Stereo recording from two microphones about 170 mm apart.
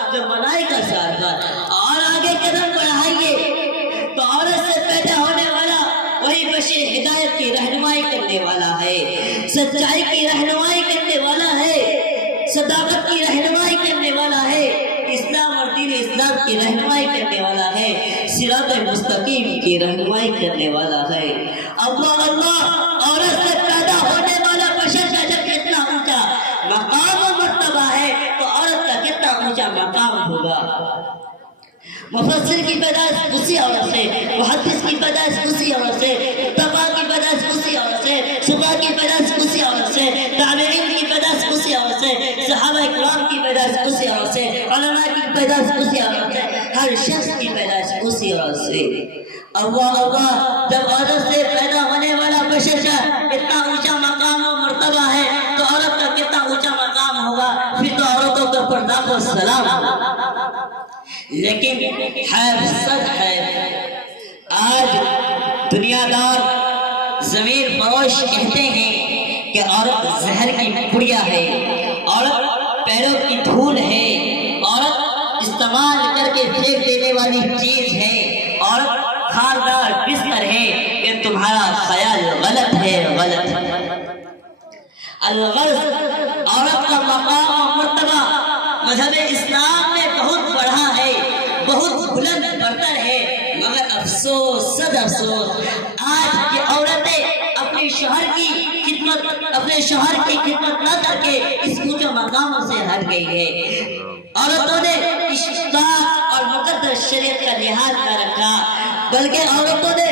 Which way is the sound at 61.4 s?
65° right (ahead or behind).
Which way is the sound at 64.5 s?
45° right (ahead or behind).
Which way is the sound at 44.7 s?
55° right (ahead or behind).